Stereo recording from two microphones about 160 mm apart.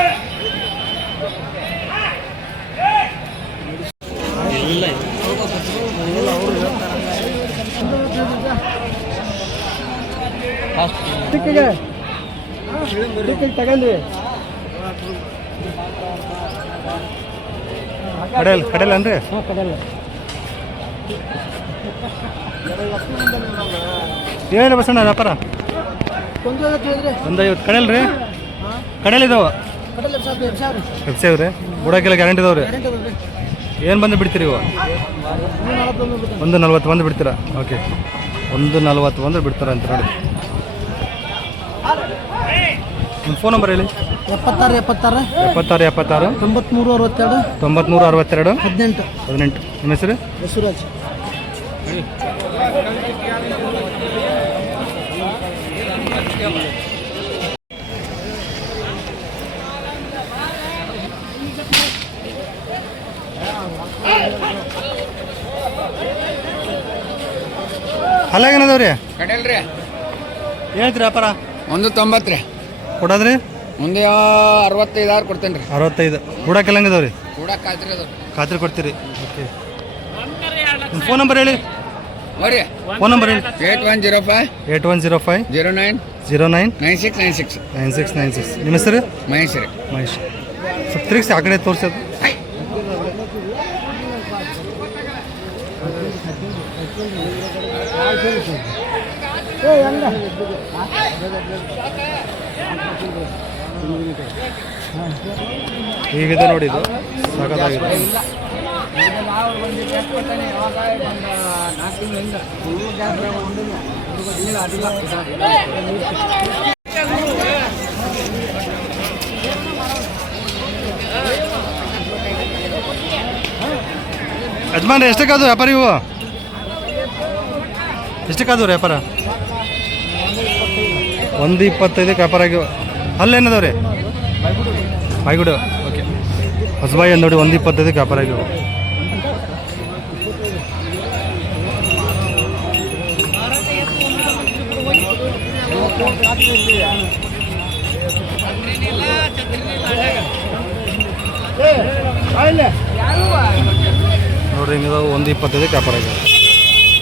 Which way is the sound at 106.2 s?
Centre (ahead or behind).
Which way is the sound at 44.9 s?
55° left (ahead or behind).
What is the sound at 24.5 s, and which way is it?
A man's voice, 15° left (ahead or behind).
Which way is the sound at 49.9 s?
5° right (ahead or behind).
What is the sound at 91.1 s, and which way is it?
Speech, 5° right (ahead or behind).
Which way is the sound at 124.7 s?
Centre (ahead or behind).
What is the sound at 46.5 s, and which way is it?
Speech, 55° left (ahead or behind).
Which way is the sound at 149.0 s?
90° left.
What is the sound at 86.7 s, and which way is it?
Speech, 90° left.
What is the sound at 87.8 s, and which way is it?
Speech, 5° right (ahead or behind).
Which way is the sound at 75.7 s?
10° right (ahead or behind).